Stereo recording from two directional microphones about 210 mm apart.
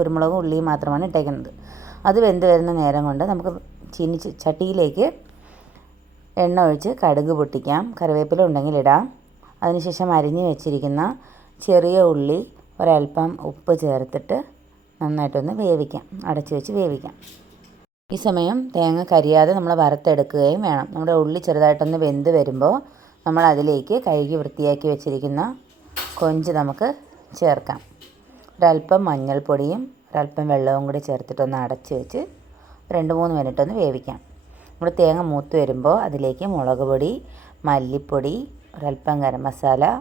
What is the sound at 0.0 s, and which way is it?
A woman's voice, 15° right (ahead or behind).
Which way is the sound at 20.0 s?
20° right (ahead or behind).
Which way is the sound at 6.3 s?
10° right (ahead or behind).